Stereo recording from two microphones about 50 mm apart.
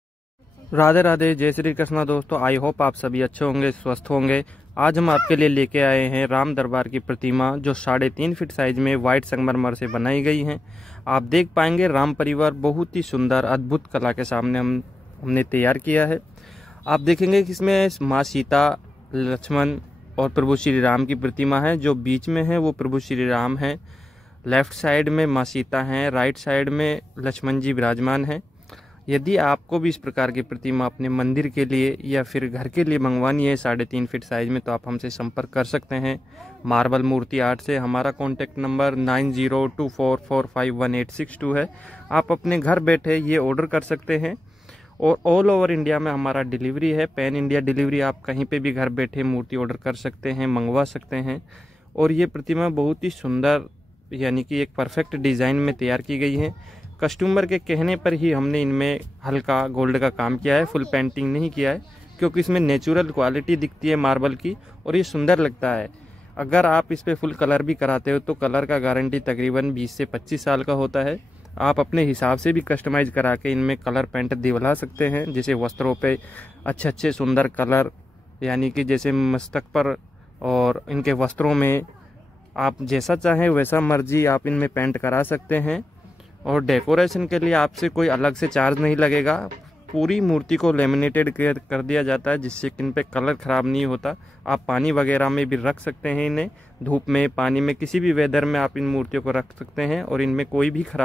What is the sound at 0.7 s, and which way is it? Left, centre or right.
A man's voice, left.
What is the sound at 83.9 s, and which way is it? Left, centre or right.
Speech, left.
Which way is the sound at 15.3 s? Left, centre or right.
Left.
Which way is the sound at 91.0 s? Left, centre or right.
Left.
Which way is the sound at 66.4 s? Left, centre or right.
Left.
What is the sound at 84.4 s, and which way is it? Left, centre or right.
Speech, left.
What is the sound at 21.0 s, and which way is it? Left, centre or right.
Speech, left.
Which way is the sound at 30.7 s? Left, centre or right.
Centre.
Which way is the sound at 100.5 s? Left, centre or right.
Centre.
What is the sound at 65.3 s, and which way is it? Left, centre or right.
A man's voice, centre.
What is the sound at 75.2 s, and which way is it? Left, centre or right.
Speech, left.